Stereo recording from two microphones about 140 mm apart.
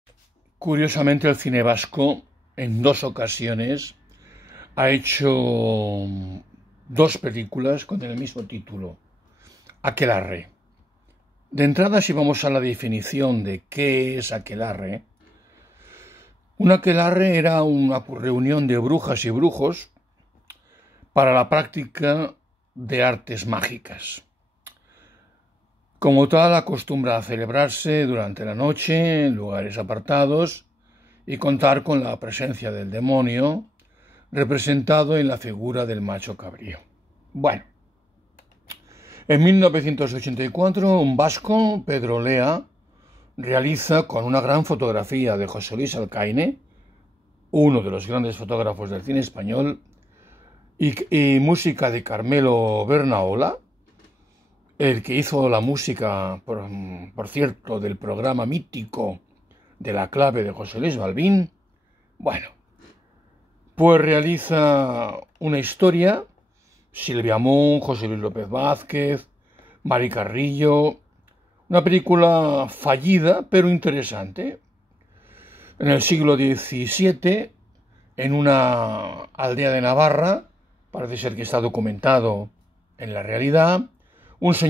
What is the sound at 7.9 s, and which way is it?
Speech, 25° right (ahead or behind).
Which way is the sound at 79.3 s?
15° right (ahead or behind).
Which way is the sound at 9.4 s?
15° right (ahead or behind).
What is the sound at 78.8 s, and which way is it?
Speech, 35° right (ahead or behind).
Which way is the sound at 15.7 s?
15° right (ahead or behind).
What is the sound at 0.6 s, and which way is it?
Speech, 15° right (ahead or behind).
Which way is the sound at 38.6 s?
20° right (ahead or behind).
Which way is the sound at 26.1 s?
15° right (ahead or behind).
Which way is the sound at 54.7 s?
15° right (ahead or behind).